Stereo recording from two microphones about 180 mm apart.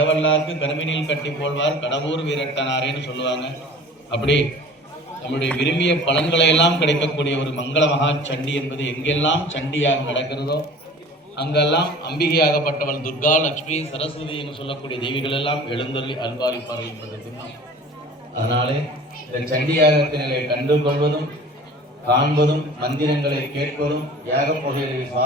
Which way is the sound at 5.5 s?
80° left.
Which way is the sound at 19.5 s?
60° right (ahead or behind).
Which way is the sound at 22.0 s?
60° right (ahead or behind).